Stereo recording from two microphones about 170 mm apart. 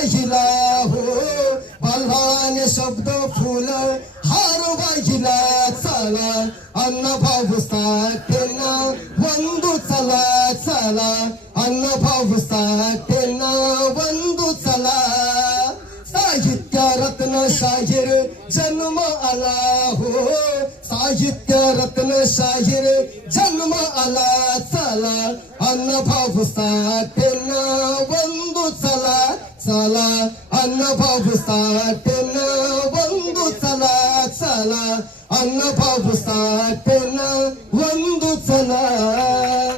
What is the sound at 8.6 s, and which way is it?
Music, 25° left (ahead or behind).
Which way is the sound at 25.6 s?
30° left (ahead or behind).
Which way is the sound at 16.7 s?
30° left (ahead or behind).